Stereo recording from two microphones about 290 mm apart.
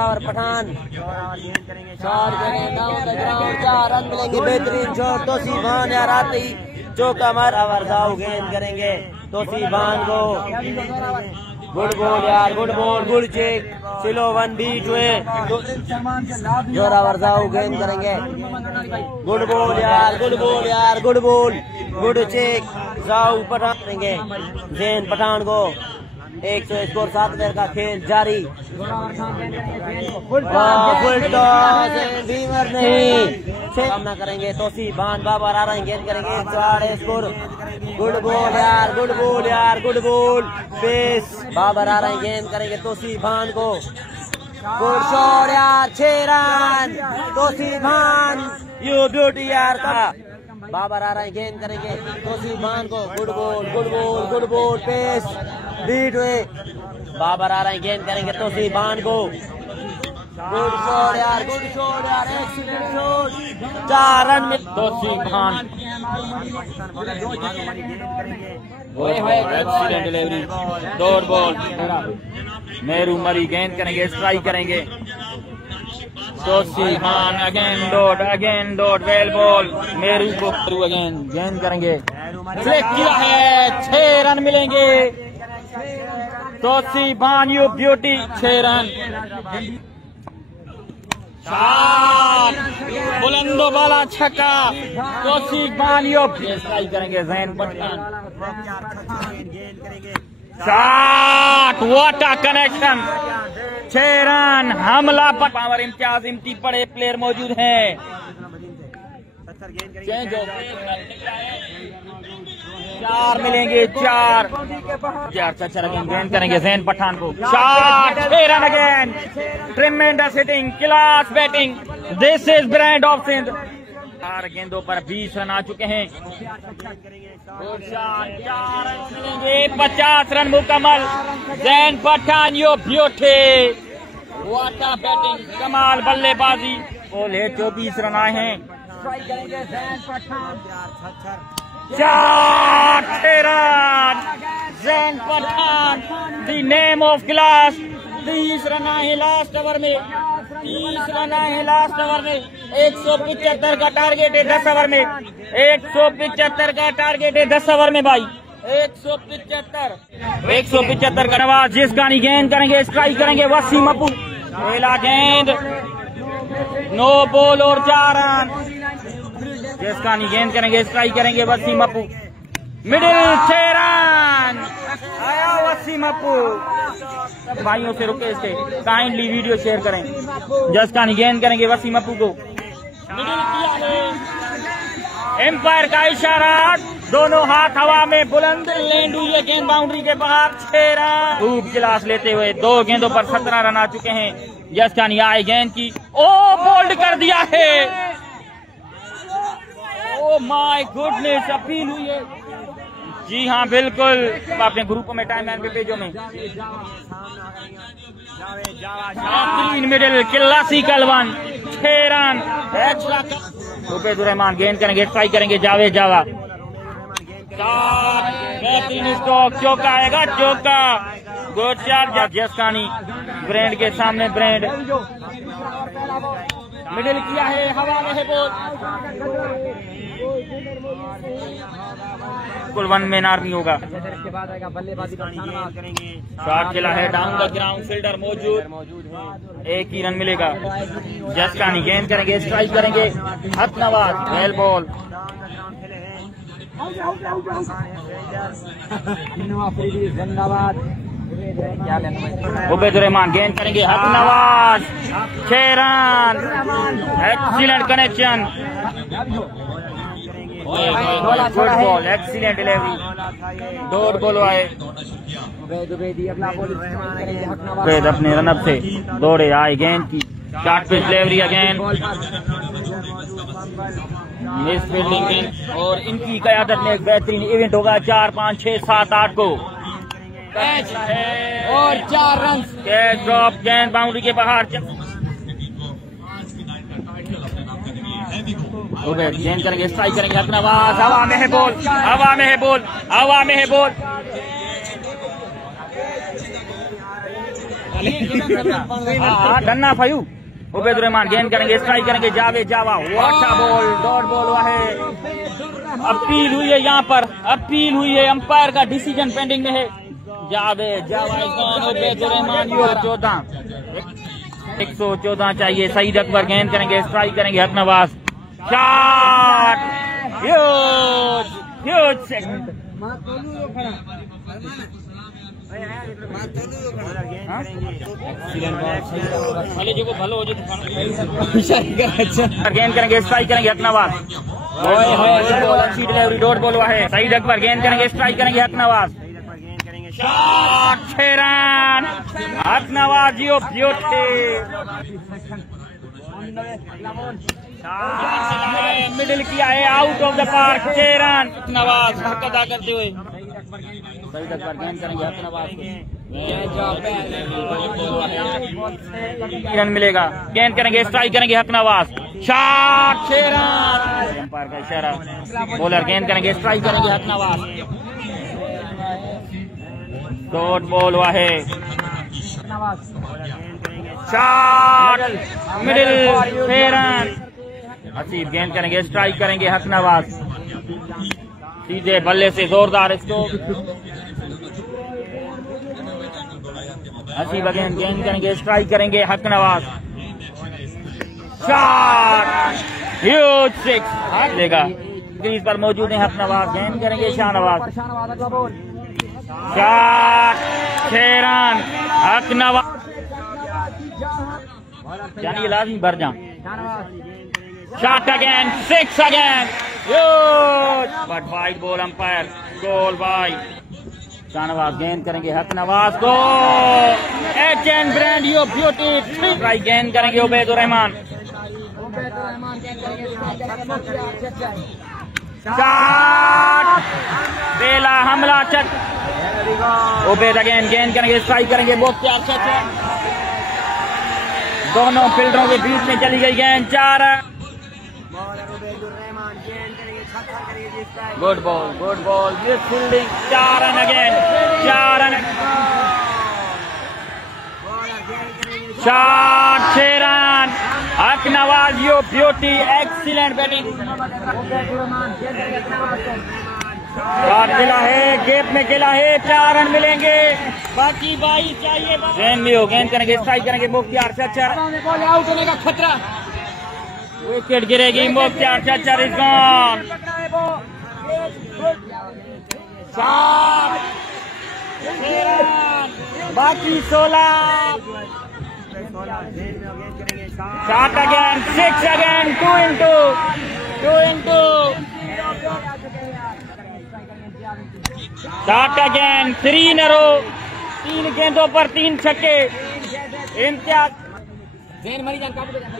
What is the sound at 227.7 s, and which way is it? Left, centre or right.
A man's voice, centre.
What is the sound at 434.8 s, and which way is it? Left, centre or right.
A man's voice, centre.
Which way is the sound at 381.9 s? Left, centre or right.
Centre.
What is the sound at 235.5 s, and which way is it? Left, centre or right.
Speech, centre.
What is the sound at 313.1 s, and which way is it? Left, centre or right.
A man's voice, centre.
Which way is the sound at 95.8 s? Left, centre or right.
Centre.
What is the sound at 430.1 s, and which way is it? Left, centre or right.
A man's voice, centre.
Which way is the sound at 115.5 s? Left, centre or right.
Centre.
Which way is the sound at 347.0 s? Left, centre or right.
Centre.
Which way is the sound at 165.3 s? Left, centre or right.
Centre.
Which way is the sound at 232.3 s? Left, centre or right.
Centre.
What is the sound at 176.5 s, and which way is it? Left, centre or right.
Speech, centre.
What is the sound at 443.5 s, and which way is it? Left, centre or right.
A man's voice, centre.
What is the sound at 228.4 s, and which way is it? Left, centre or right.
Speech, centre.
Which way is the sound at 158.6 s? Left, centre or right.
Centre.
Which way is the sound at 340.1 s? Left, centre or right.
Left.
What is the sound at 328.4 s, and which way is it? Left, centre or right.
A man's voice, centre.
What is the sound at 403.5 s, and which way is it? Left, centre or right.
Music, centre.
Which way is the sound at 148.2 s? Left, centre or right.
Centre.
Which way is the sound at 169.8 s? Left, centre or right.
Centre.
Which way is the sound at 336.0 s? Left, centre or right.
Centre.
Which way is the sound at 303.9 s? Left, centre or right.
Centre.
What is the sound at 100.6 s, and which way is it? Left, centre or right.
A man's voice, centre.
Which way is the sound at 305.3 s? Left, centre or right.
Centre.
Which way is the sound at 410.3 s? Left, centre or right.
Centre.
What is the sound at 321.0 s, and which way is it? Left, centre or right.
Speech, centre.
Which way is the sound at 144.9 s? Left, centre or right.
Centre.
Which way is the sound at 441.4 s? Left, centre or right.
Centre.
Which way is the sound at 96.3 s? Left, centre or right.
Centre.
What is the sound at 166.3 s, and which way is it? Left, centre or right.
A man's voice, centre.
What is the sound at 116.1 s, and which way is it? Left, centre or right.
A man's voice, centre.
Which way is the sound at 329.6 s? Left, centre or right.
Left.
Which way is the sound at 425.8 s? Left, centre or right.
Centre.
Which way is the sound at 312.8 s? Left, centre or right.
Centre.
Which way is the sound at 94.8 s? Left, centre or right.
Centre.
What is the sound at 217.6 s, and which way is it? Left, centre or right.
Speech, centre.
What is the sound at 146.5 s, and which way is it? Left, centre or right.
Speech, centre.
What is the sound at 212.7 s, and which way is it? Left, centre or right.
Music, centre.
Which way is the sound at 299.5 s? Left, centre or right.
Centre.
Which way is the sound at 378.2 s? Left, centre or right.
Centre.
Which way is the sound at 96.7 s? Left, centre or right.
Centre.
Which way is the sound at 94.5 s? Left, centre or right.
Centre.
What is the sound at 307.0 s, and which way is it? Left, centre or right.
A man's voice, centre.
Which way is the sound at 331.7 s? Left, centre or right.
Left.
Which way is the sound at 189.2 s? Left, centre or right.
Left.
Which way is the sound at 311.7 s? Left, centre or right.
Centre.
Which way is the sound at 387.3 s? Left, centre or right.
Centre.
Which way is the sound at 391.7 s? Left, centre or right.
Centre.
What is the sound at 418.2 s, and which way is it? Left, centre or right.
A man's voice, centre.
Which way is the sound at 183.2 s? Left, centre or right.
Centre.